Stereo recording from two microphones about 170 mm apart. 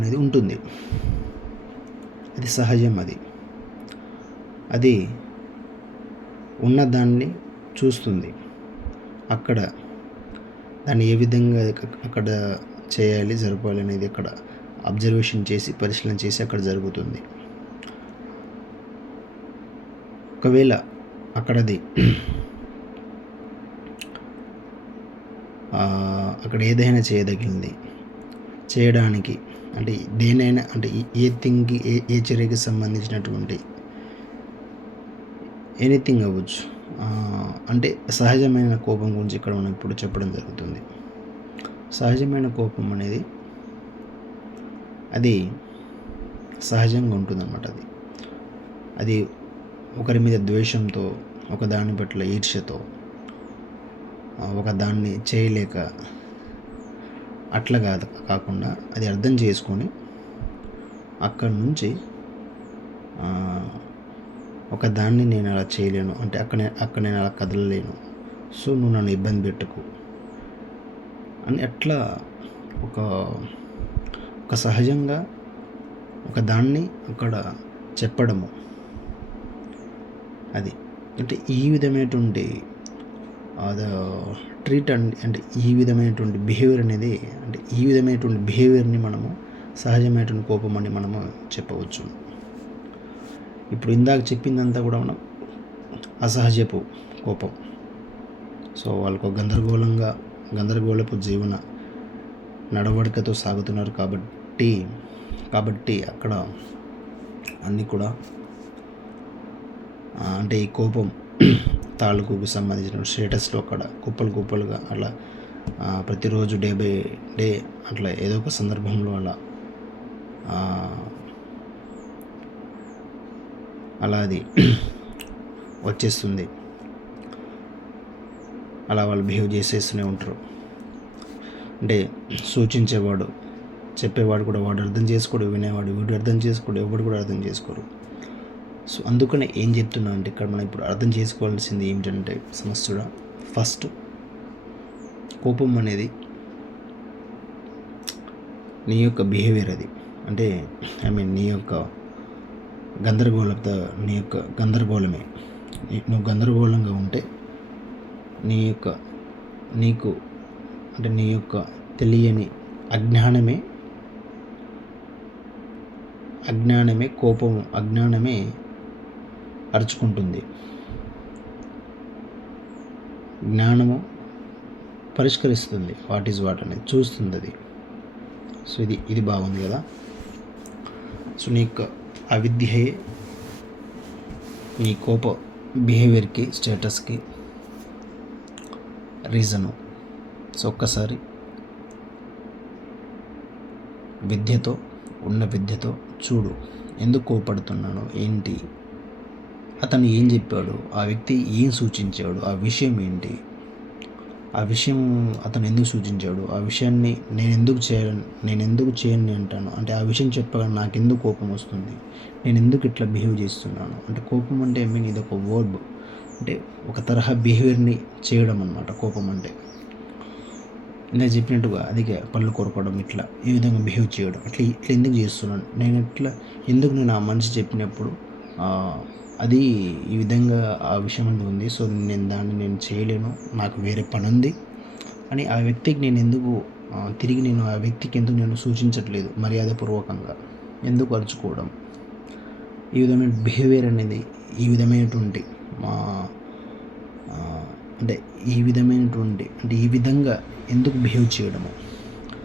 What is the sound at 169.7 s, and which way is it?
Speech, 35° right (ahead or behind).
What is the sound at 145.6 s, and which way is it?
Speech, 40° right (ahead or behind).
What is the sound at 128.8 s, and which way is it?
Speech, 40° right (ahead or behind).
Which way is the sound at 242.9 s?
30° right (ahead or behind).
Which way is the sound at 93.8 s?
40° right (ahead or behind).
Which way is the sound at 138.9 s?
40° right (ahead or behind).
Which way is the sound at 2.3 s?
45° right (ahead or behind).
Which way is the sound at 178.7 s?
35° right (ahead or behind).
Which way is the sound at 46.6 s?
40° right (ahead or behind).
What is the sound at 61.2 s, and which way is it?
Speech, 40° right (ahead or behind).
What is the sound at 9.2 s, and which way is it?
Speech, 45° right (ahead or behind).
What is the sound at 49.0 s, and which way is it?
Speech, 40° right (ahead or behind).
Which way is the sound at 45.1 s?
40° right (ahead or behind).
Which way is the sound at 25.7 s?
45° right (ahead or behind).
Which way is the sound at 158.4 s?
35° right (ahead or behind).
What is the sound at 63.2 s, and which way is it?
Speech, 40° right (ahead or behind).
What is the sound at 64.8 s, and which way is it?
Speech, 45° right (ahead or behind).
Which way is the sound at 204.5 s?
35° right (ahead or behind).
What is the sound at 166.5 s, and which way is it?
Speech, 35° right (ahead or behind).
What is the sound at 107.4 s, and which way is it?
Speech, 40° right (ahead or behind).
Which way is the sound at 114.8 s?
40° right (ahead or behind).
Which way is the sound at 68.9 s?
40° right (ahead or behind).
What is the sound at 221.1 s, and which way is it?
Speech, 35° right (ahead or behind).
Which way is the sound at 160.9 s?
35° right (ahead or behind).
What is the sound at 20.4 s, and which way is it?
Speech, 45° right (ahead or behind).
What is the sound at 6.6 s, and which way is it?
Speech, 40° right (ahead or behind).